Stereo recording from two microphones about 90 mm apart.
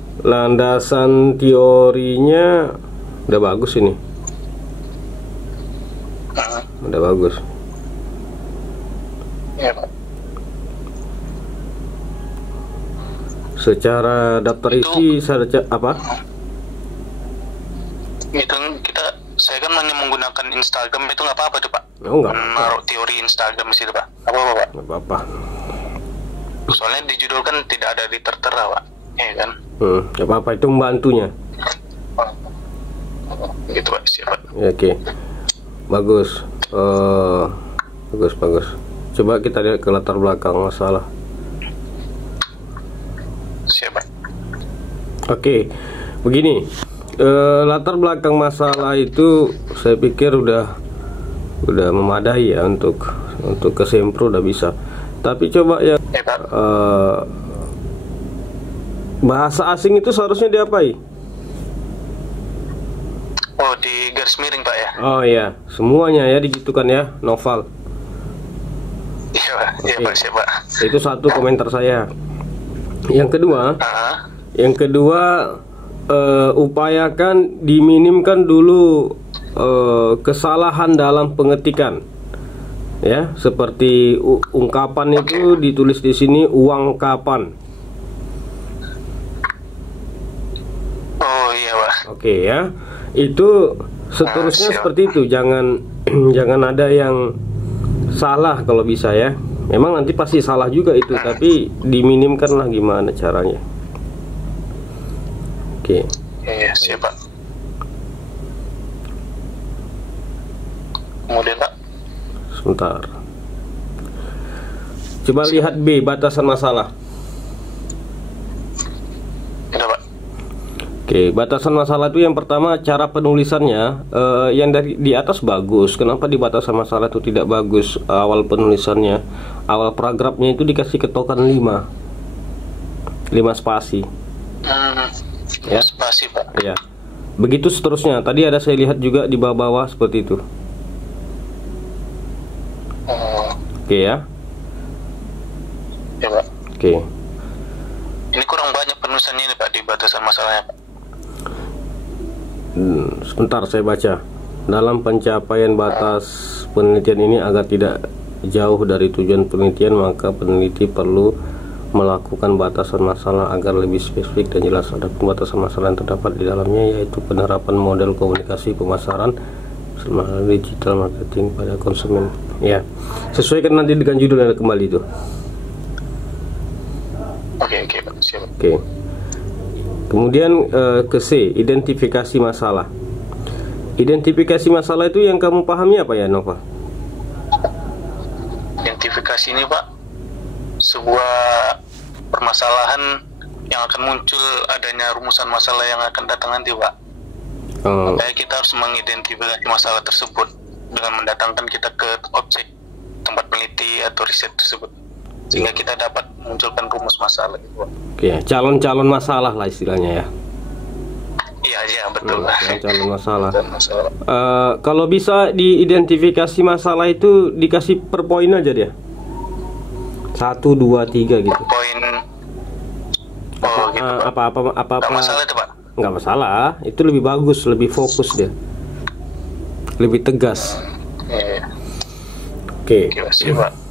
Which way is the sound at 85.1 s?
45° left (ahead or behind).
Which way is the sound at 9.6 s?
40° left (ahead or behind).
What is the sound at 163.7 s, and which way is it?
Speech, 30° left (ahead or behind).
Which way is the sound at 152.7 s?
30° left (ahead or behind).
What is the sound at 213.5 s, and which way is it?
A man's voice, 40° left (ahead or behind).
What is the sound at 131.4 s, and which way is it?
Speech, 40° left (ahead or behind).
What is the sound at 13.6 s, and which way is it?
Speech, 20° left (ahead or behind).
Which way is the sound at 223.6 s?
45° left (ahead or behind).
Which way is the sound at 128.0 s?
Centre (ahead or behind).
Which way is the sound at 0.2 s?
25° left (ahead or behind).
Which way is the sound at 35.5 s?
45° left (ahead or behind).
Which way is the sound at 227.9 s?
50° left (ahead or behind).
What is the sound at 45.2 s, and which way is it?
Speech, 25° left (ahead or behind).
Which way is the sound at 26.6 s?
45° left (ahead or behind).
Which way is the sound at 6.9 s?
15° left (ahead or behind).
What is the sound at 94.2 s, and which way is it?
Speech, 45° left (ahead or behind).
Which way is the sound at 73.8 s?
45° left (ahead or behind).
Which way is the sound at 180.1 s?
35° left (ahead or behind).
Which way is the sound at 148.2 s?
45° left (ahead or behind).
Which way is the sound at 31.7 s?
40° left (ahead or behind).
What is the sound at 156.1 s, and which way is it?
Speech, 25° left (ahead or behind).